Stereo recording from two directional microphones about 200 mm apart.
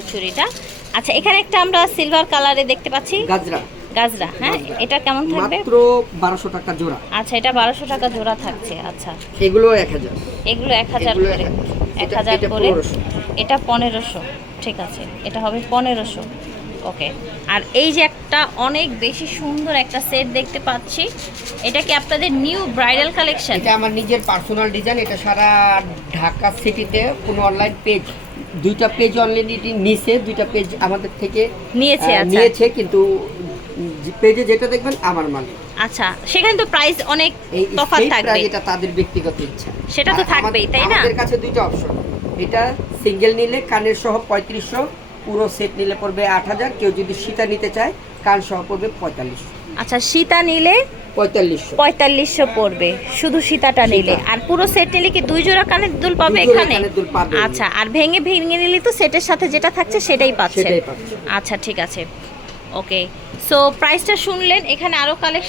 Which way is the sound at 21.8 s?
Centre (ahead or behind).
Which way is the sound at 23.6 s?
40° left (ahead or behind).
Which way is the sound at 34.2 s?
10° left (ahead or behind).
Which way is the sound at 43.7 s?
10° left (ahead or behind).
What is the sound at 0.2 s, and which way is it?
A woman's voice, 5° right (ahead or behind).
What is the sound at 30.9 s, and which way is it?
A woman's voice, 5° left (ahead or behind).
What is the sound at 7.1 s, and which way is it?
A woman's voice, centre (ahead or behind).